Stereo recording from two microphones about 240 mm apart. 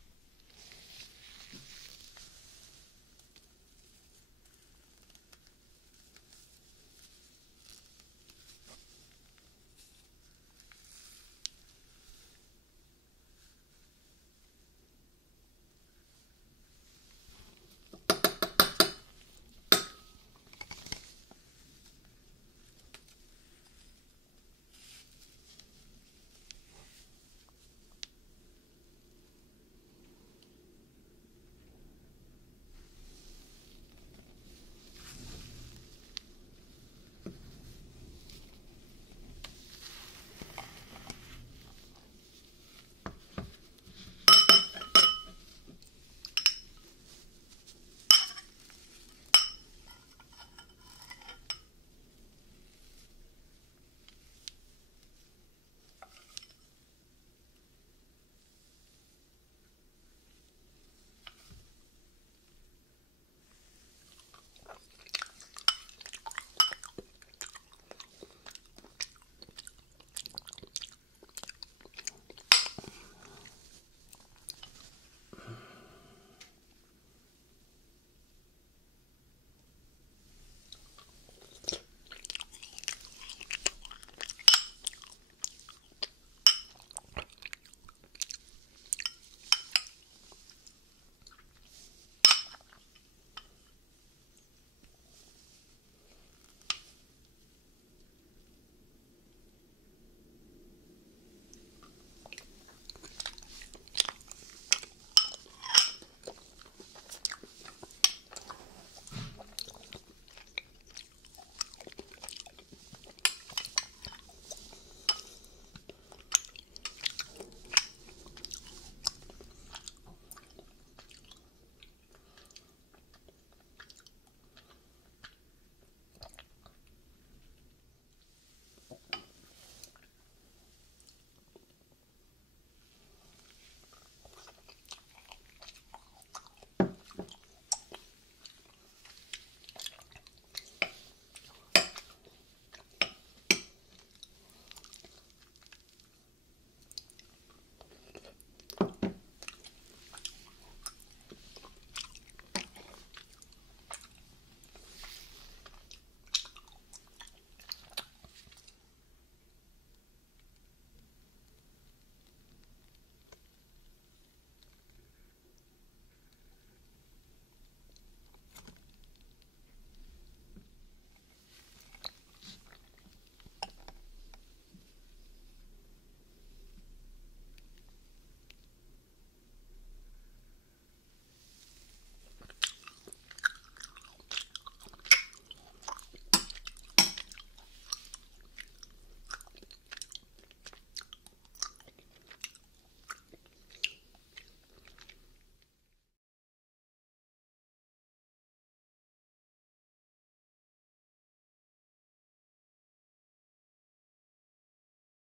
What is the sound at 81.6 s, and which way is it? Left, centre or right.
Chewing, centre.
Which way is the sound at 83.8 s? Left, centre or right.
Left.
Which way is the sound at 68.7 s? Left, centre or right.
Centre.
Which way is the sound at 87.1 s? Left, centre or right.
Right.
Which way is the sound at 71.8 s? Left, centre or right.
Left.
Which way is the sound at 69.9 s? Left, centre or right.
Right.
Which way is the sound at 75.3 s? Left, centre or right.
Centre.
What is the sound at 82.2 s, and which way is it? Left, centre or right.
Biting, left.